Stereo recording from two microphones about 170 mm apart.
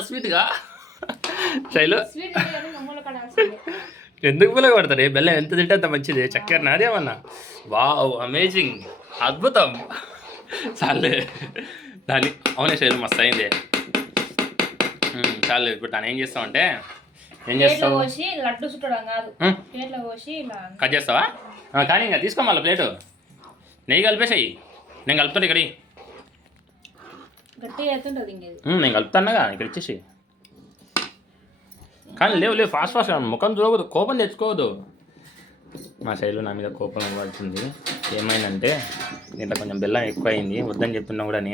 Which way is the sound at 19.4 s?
10° right (ahead or behind).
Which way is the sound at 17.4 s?
15° right (ahead or behind).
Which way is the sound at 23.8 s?
10° right (ahead or behind).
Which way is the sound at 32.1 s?
Centre (ahead or behind).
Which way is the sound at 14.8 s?
5° right (ahead or behind).